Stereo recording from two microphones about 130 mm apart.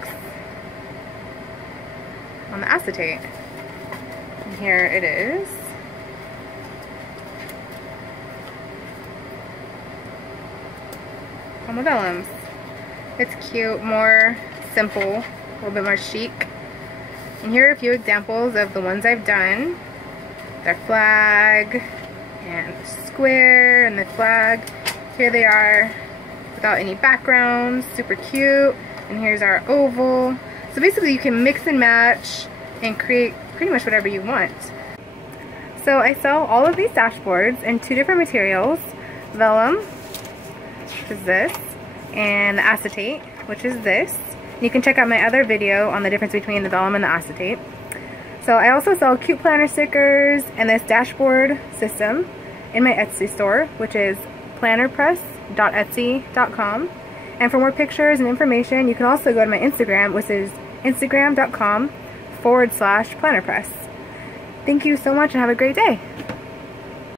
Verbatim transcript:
on the acetate. And here it is. On the vellums. It's cute, more simple, a little bit more chic. And here are a few examples of the ones I've done. Their flag, and the square, and the flag. Here they are without any backgrounds, super cute. And here's our oval. So basically you can mix and match and create pretty much whatever you want. So I sell all of these dashboards in two different materials. Vellum, which is this, and the acetate, which is this. You can check out my other video on the difference between the vellum and the acetate. So I also sell cute planner stickers and this dashboard system in my Etsy store, which is planner press dot etsy dot com. And for more pictures and information, you can also go to my Instagram, which is instagram dot com forward slash plannerpress. Thank you so much and have a great day.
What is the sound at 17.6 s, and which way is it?
Speech, 10° left (ahead or behind).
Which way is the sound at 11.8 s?
10° left (ahead or behind).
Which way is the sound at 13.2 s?
5° left (ahead or behind).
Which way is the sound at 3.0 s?
5° left (ahead or behind).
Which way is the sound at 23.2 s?
10° left (ahead or behind).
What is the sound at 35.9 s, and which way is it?
A woman's voice, 10° left (ahead or behind).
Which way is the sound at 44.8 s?
5° left (ahead or behind).